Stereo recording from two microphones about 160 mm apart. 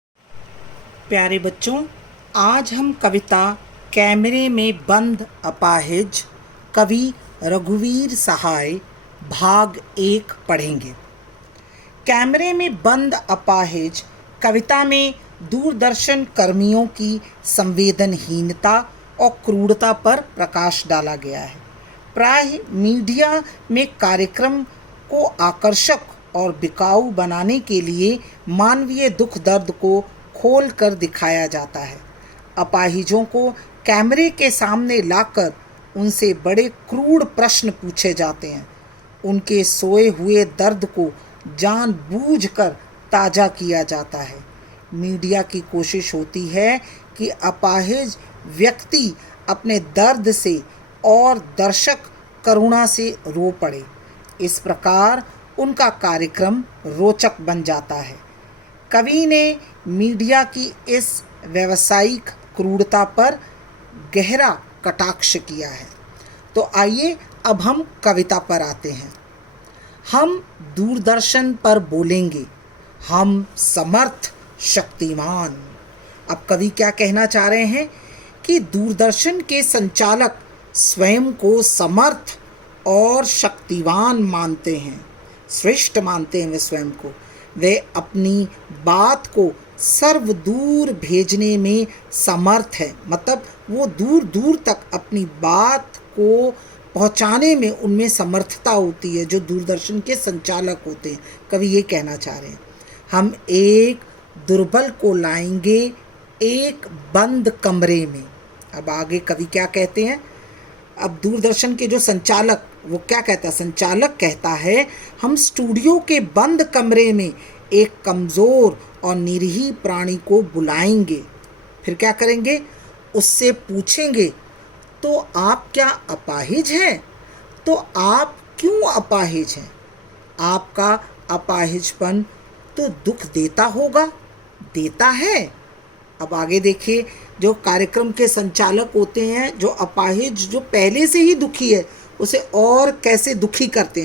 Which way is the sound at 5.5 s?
70° right (ahead or behind).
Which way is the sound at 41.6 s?
65° right (ahead or behind).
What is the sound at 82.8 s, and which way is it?
Speech, 60° right (ahead or behind).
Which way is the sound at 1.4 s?
50° right (ahead or behind).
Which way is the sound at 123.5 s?
60° right (ahead or behind).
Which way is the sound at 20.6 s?
70° right (ahead or behind).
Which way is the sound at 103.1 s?
60° right (ahead or behind).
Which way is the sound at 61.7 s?
60° right (ahead or behind).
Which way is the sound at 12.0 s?
65° right (ahead or behind).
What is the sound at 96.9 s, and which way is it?
Speech, 60° right (ahead or behind).